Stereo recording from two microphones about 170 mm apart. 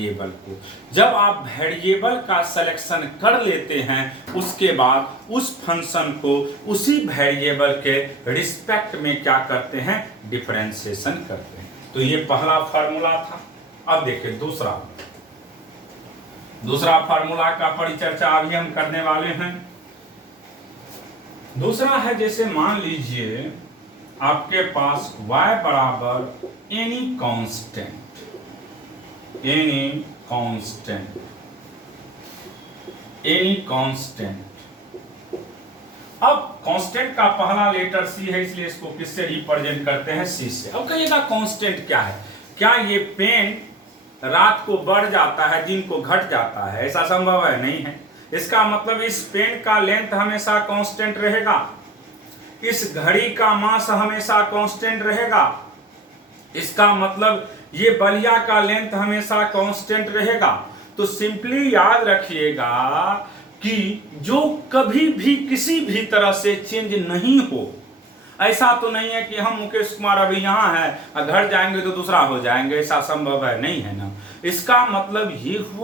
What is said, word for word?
Variable को। जब आप वेरिएबल का सिलेक्शन कर लेते हैं उसके बाद उस फंक्शन को उसी वेरिएबल के रिस्पेक्ट में क्या करते हैं, डिफरेंशिएशन करते हैं। तो ये पहला फार्मूला था। अब देखिए दूसरा दूसरा फार्मूला का परिचर्चा अभी हम करने वाले हैं। दूसरा है, जैसे मान लीजिए आपके पास y बराबर any constant any constant any constant. अब कांस्टेंट का पहला लेटर c है, इसलिए इसको किससे रिप्रेजेंट करते हैं, c से। अब कहिएगा कांस्टेंट क्या है, क्या ये पेन रात को बढ़ जाता है दिन को घट जाता है, ऐसा संभव है? नहीं है। इसका मतलब इस पेन का लेंथ हमेशा कांस्टेंट रहेगा, इस घड़ी का मास हमेशा कांस्टेंट रहेगा, इसका मतलब ये बलिया का लेंथ हमेशा कांस्टेंट रहेगा। तो सिंपली याद रखिएगा कि जो कभी भी किसी भी तरह से चेंज नहीं हो, ऐसा तो नहीं है कि हम मुकेश कुमार अभी यहाँ है और घर जाएंगे तो दूसरा हो जाएंगे, ऐसा संभव है? नहीं है ना। इसका मतलब ये हुआ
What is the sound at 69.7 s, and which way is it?
A man's voice, 10° left (ahead or behind).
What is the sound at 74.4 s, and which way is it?
A man's voice, 10° left (ahead or behind).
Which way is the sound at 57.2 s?
20° left (ahead or behind).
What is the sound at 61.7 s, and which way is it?
A man's voice, 5° left (ahead or behind).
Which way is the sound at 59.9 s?
20° left (ahead or behind).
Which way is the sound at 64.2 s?
5° left (ahead or behind).